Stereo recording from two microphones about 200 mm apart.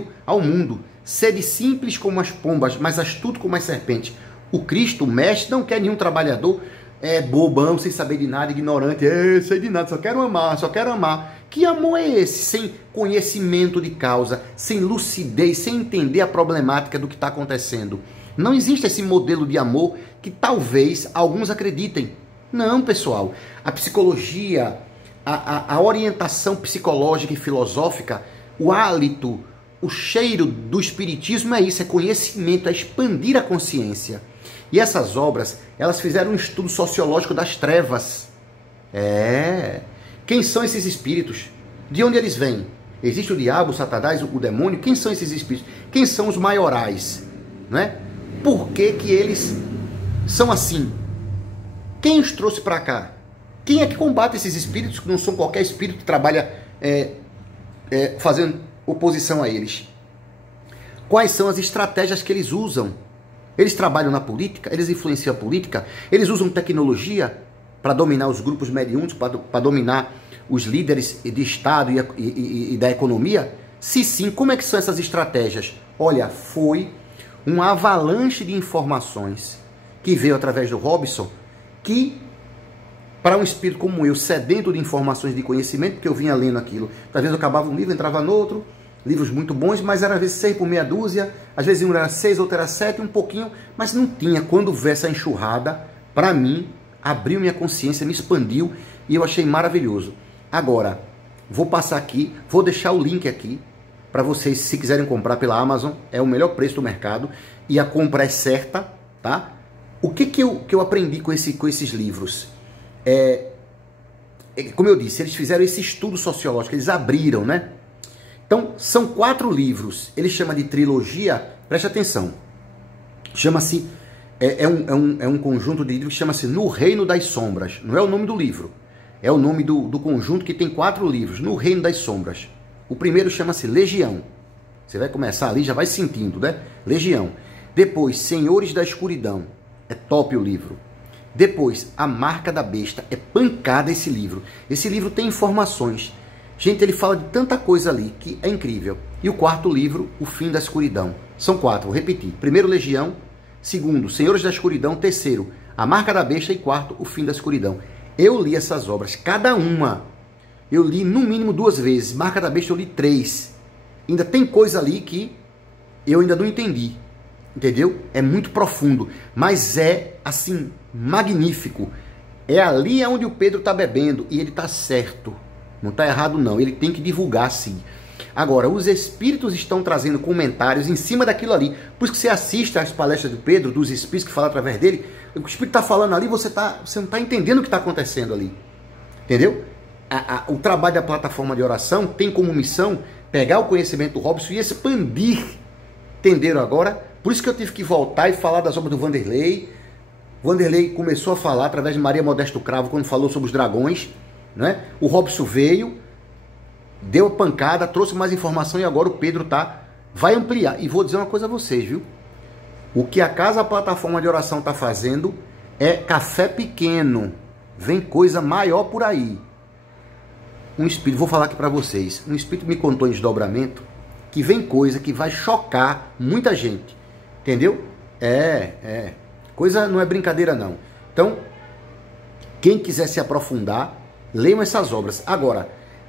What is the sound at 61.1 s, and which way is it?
Speech, 5° right (ahead or behind).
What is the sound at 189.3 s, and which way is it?
A man's voice, 5° right (ahead or behind).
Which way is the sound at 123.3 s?
10° right (ahead or behind).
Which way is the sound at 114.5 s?
10° right (ahead or behind).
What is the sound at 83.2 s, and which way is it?
A man's voice, 5° right (ahead or behind).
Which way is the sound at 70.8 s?
5° right (ahead or behind).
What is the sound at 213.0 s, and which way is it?
Speech, 10° right (ahead or behind).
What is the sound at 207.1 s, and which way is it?
Speech, 10° right (ahead or behind).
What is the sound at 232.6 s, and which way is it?
Speech, 5° right (ahead or behind).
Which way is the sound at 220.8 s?
10° right (ahead or behind).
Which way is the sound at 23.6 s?
10° right (ahead or behind).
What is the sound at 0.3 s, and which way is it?
A man's voice, centre (ahead or behind).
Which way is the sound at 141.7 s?
5° right (ahead or behind).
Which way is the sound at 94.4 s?
10° right (ahead or behind).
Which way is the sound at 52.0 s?
5° right (ahead or behind).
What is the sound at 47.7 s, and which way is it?
A woman's voice, 5° right (ahead or behind).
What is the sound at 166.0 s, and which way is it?
Speech, 10° right (ahead or behind).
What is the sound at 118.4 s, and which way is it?
A man's voice, 10° right (ahead or behind).